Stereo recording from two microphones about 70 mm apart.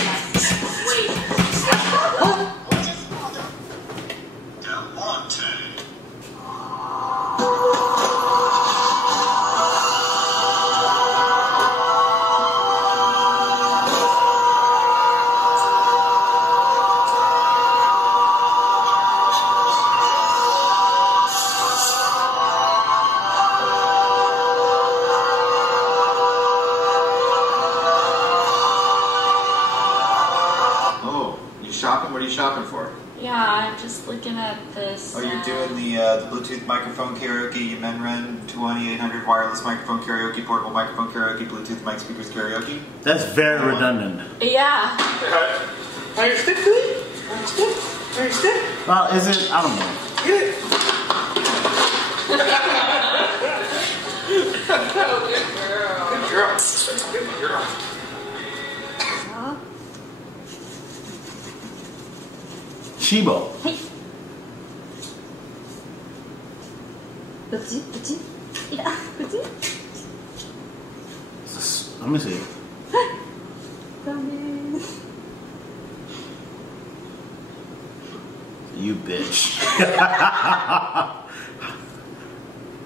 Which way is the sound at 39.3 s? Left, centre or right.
Left.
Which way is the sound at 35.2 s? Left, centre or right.
Left.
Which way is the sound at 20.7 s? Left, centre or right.
Left.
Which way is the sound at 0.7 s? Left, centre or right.
Left.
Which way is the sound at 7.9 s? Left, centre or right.
Left.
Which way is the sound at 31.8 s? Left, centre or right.
Left.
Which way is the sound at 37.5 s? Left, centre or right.
Left.